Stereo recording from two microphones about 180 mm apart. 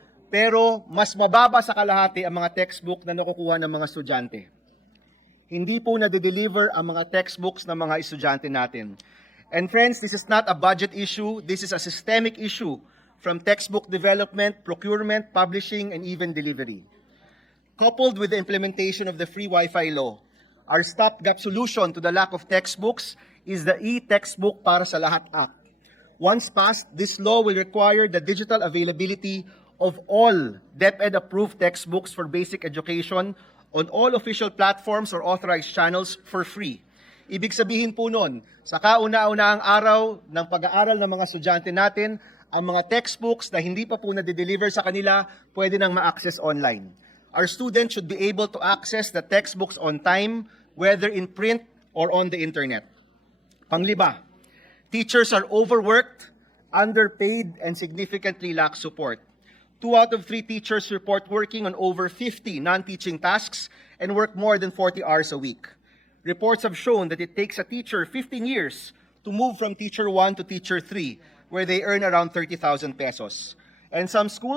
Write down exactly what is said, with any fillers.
Pero mas mababa sa kalahati ang mga textbook na nakukuha ng mga estudyante. Hindi po na-deliver ang mga textbooks ng mga estudyante natin. And friends, this is not a budget issue. This is a systemic issue from textbook development, procurement, publishing, and even delivery. Coupled with the implementation of the free Wi-Fi law, our stopgap solution to the lack of textbooks is the e-textbook para sa lahat Act. Once passed, this law will require the digital availability of all DepEd-approved textbooks for basic education on all official platforms or authorized channels for free. Ibig sabihin po nun, sa kauna-unahang araw ng pag-aaral ng mga estudyante natin, ang mga textbooks na hindi pa po na-deliver sa kanila, pwede nang ma-access online. Our students should be able to access the textbooks on time, whether in print or on the internet. Panglima, teachers are overworked, underpaid, and significantly lack support. Two out of three teachers report working on over fifty non-teaching tasks and work more than forty hours a week. Reports have shown that it takes a teacher fifteen years to move from teacher one to teacher three, where they earn around thirty thousand pesos. And some schools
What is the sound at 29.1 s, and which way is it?
Speech, centre (ahead or behind).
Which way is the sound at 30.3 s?
20° left (ahead or behind).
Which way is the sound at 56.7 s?
20° right (ahead or behind).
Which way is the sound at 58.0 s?
10° left (ahead or behind).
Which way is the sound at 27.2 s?
30° left (ahead or behind).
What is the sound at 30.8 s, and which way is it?
Speech, centre (ahead or behind).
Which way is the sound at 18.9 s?
Centre (ahead or behind).